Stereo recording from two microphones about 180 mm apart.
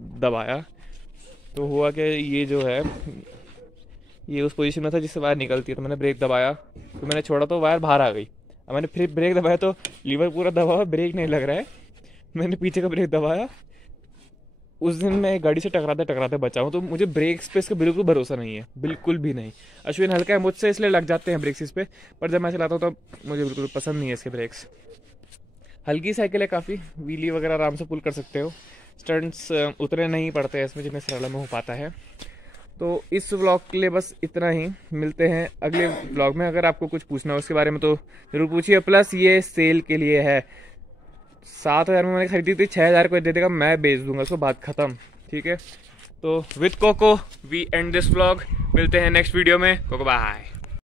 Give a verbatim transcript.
दबाया तो हुआ कि ये जो है ये उस पोजीशन में था जिससे वायर निकलती है, तो मैंने ब्रेक दबाया तो मैंने छोड़ा तो वायर बाहर आ गई। अब मैंने फिर ब्रेक दबाया तो लीवर पूरा दबा हुआ, ब्रेक नहीं लग रहा है। मैंने पीछे का ब्रेक दबाया। उस दिन मैं गाड़ी से टकराते टकराते बचा हूँ, तो मुझे ब्रेक्स पे इसका बिल्कुल भरोसा नहीं है, बिल्कुल भी नहीं। अश्विन हल्का है मुझसे इसलिए लग जाते हैं ब्रेक्स इस पे, पर जब मैं चलाता हूँ तो मुझे बिल्कुल पसंद नहीं है इसके ब्रेक्स। हल्की साइकिल है काफ़ी, व्हीली वगैरह आराम से पुल कर सकते हो, स्टंट्स उतने नहीं पड़ते हैं इसमें जितने सरला में हो पाता है। तो इस व्लॉग के लिए बस इतना ही, मिलते हैं अगले व्लॉग में। अगर आपको कुछ पूछना हो उसके बारे में तो जरूर पूछिए। प्लस ये सेल के लिए है, सात हज़ार में मैंने खरीदी थी, छः हज़ार को दे देगा, मैं बेच दूंगा उसको, बात खत्म, ठीक है। तो with cocoa we and this vlog, मिलते हैं नेक्स्ट वीडियो में। Cocoa bye.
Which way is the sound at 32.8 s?
15° right (ahead or behind).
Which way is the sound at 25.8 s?
5° left (ahead or behind).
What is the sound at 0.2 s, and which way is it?
Speech, centre (ahead or behind).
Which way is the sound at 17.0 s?
5° left (ahead or behind).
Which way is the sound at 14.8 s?
5° left (ahead or behind).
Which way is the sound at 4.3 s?
Centre (ahead or behind).